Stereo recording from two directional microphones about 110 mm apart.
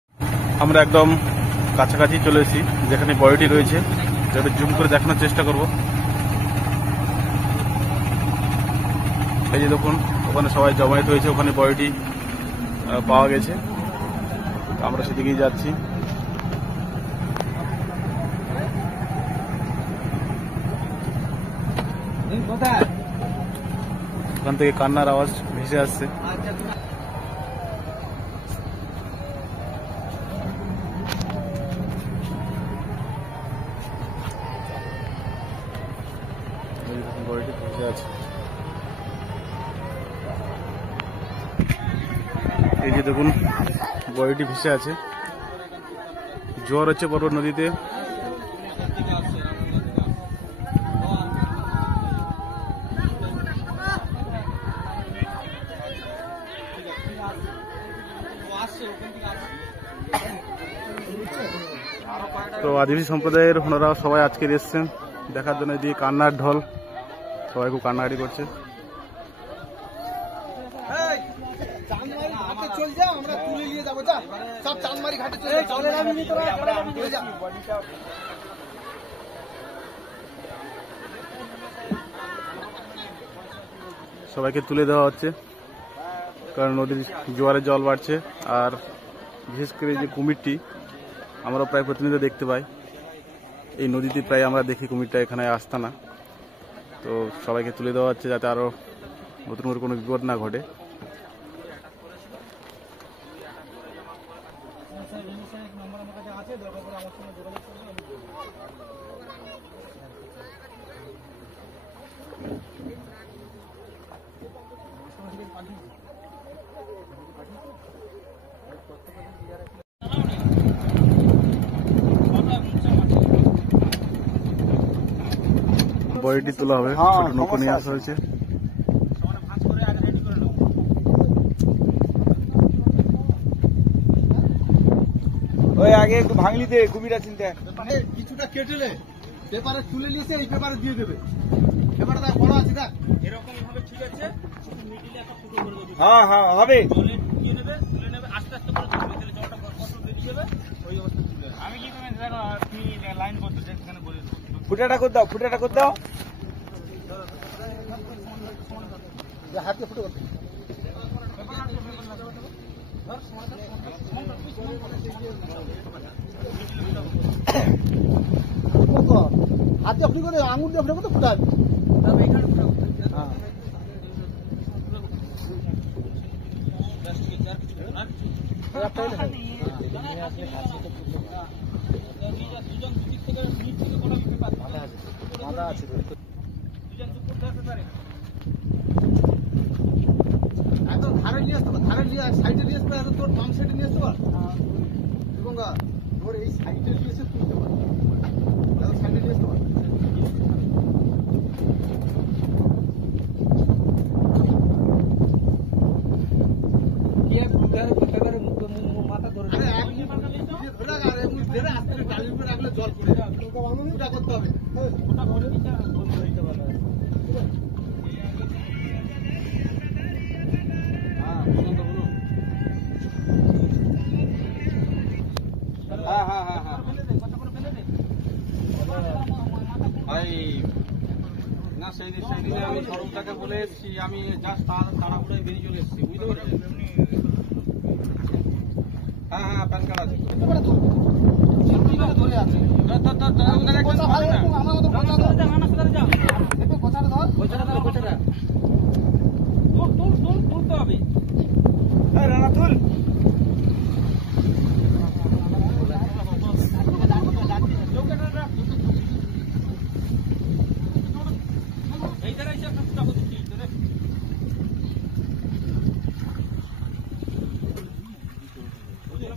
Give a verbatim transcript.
আমরা একদম কাছাকাছি চলে এসেছি যেখানে বডিটি রয়েছে, যাতে জুম করে দেখানোর চেষ্টা করব। এই যে দেখুন, ওখানে সবাই জমায়েত হয়েছে, ওখানে বডিটি পাওয়া গেছে। আমরা সেদিকেই যাচ্ছি। ওখান থেকে কান্নার আওয়াজ ভেসে আসছে। বডিটি ভেসে আছে। এই যে দেখুন, বডিটি ভেসে আছে। জোয়ার হচ্ছে পর্বত নদীতে। তো আদিবাসী সম্প্রদায়ের ওনারা সবাই আজকে এসছেন দেখার জন্য। দিয়ে কান্নার ঢল, সবাই খুব কান্নাকাটি করছে। সবাইকে তুলে দেওয়া হচ্ছে, কারণ নদীর জোয়ারের জল বাড়ছে। আর বিশেষ করে যে কুমিরটি আমরা প্রায় প্রতিনিয়ত দেখতে পাই, এই নদীতে প্রায় আমরা দেখি কুমিরটা এখানে আসতে না। তো সবাইকে তুলে দেওয়া হচ্ছে যাতে আরো নতুন করে কোনো বিপদ না ঘটে। বডিটি তোলা হবে, ছোট নৌকো নিয়ে আসা হয়েছে। ওই আগে একটু ভাঙলি দে, কুমিরা চিন্তা কিছুটা কেটেলে পেপারে তুলে নিয়েছে, এই পেপারে দিয়ে দেবে। পেপারটা বড় আছে না, এরকম ভাবে ঠিক আছে। মিডিলে একটা ফুটো করে দেবে। হ্যাঁ হ্যাঁ হবে, জলে দিয়ে নেবে, তুলে নেবে, আস্তে আস্তে করে তুলে দিলে জলটা কত বেরিয়ে যাবে, ওই অবস্থা তুলে। আমি কি করেন দেখো, আপনি লাইন করতে যেখানে বলে দেব, ফুটাটা করে দাও, ফুটাটা করে দাও। হাতে ফুটো করতে হাতে ফুটো করে আঙুল দিয়ে ফুটো করতে ফুটাবি। একদম ধারে নিয়ে আসতে পার, ধারে নিয়ে সাইডে নিয়ে আসতে পার, তোর বাম সাইডে নিয়ে আসতে পার। গঙ্গা তোর এই সাইডে নিয়ে এসে তুলতে পার, সাইডে নিয়ে আসতে পার। মাথা ধরে ডালির উপরে রাখলে জল পড়ে ওটা করতে হবে। হ্যাঁ হ্যাঁ হ্যাঁ হ্যাঁ ভাই না, সেই দিন সেই দিনে আমি সরবটাকে বলে এসেছি, আমি জাস্ট তাড়াহুড়োয় বেরিয়ে চলে এসেছি, বুঝতে পারছেন? হ্যাঁ হ্যাঁ প্যান কার্ড আছে, ধরে আছে। তুলতে হবে রানা, তুল।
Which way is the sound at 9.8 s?
Centre (ahead or behind).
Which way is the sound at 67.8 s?
10° left (ahead or behind).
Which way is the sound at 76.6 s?
5° left (ahead or behind).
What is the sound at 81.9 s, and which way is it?
Music, 5° left (ahead or behind).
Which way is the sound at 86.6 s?
20° left (ahead or behind).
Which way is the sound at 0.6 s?
5° left (ahead or behind).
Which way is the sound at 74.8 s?
Centre (ahead or behind).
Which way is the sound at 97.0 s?
Centre (ahead or behind).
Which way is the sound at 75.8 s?
25° left (ahead or behind).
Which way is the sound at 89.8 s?
25° left (ahead or behind).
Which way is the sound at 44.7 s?
Centre (ahead or behind).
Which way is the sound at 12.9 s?
Centre (ahead or behind).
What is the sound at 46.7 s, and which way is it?
Speech, centre (ahead or behind).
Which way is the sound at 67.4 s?
15° left (ahead or behind).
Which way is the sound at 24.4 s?
Centre (ahead or behind).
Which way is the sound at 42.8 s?
25° left (ahead or behind).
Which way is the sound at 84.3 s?
10° left (ahead or behind).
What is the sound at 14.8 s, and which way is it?
Speech, centre (ahead or behind).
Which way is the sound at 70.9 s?
20° right (ahead or behind).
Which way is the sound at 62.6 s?
20° left (ahead or behind).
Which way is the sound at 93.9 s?
20° left (ahead or behind).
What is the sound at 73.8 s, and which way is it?
Speech, 50° right (ahead or behind).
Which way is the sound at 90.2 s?
10° left (ahead or behind).